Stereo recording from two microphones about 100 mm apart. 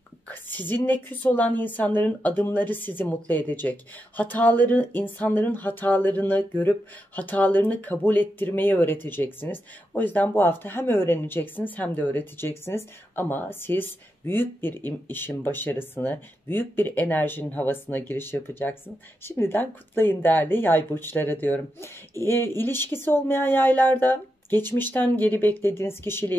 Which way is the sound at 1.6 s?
15° left (ahead or behind).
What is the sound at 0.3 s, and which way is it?
A woman's voice, 20° left (ahead or behind).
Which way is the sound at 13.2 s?
20° left (ahead or behind).